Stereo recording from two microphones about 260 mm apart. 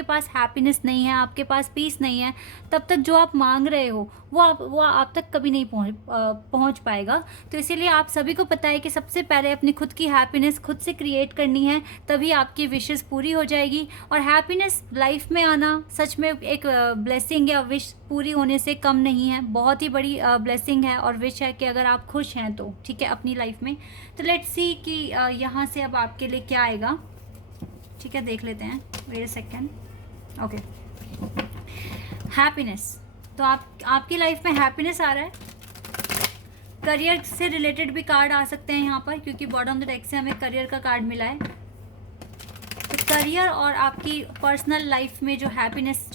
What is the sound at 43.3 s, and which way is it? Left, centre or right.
A woman's voice, right.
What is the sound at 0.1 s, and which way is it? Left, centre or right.
A woman's voice, right.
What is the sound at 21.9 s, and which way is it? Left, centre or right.
A woman's voice, right.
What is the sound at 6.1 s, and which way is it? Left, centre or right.
A woman's voice, right.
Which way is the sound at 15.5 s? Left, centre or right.
Right.